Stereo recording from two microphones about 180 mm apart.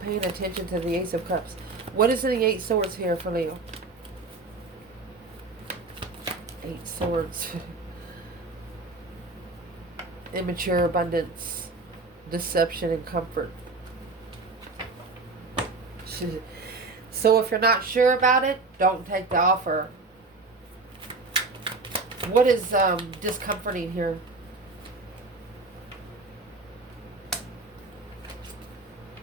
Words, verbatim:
Paying attention to the Ace of Cups. What is in the Eight Swords here for Leo? Eight Swords. Immature abundance. Deception and comfort. So if you're not sure about it, don't take the offer. What is um, discomforting here?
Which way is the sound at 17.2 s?
60° right (ahead or behind).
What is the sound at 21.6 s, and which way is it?
Typewriter, 30° right (ahead or behind).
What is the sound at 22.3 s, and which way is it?
Speech, 50° right (ahead or behind).